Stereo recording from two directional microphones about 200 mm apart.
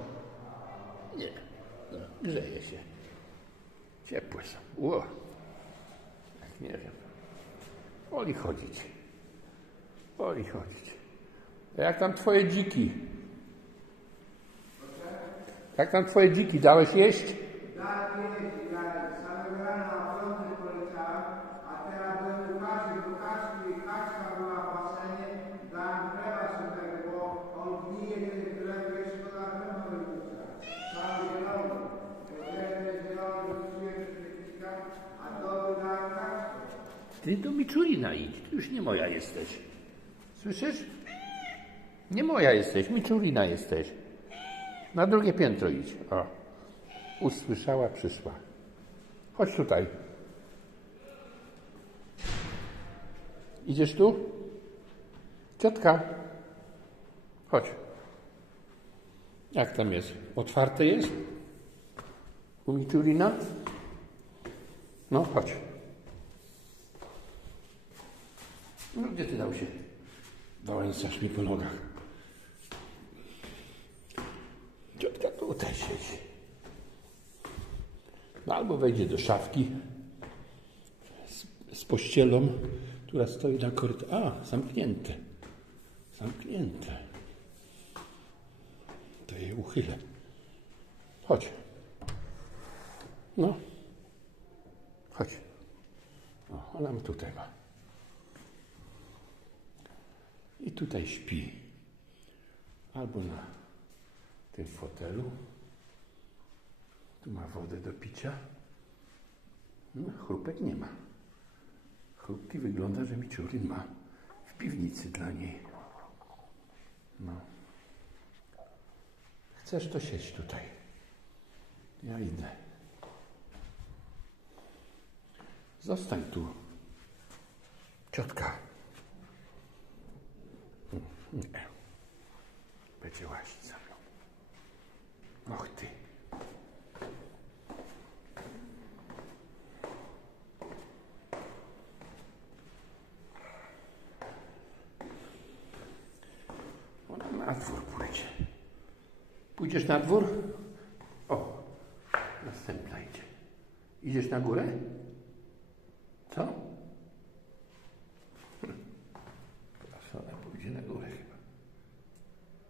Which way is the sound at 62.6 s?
15° right (ahead or behind).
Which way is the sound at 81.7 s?
35° right (ahead or behind).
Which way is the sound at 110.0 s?
5° right (ahead or behind).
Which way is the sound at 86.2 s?
30° right (ahead or behind).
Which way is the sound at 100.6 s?
20° right (ahead or behind).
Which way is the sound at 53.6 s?
25° right (ahead or behind).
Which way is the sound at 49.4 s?
15° right (ahead or behind).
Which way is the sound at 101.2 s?
35° right (ahead or behind).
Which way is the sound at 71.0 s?
25° right (ahead or behind).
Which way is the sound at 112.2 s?
10° right (ahead or behind).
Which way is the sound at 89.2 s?
35° right (ahead or behind).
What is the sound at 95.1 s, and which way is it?
Speech, 15° right (ahead or behind).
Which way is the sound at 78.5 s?
25° right (ahead or behind).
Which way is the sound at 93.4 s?
35° right (ahead or behind).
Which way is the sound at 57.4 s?
25° right (ahead or behind).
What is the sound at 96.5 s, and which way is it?
Speech, 25° right (ahead or behind).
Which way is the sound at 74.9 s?
40° right (ahead or behind).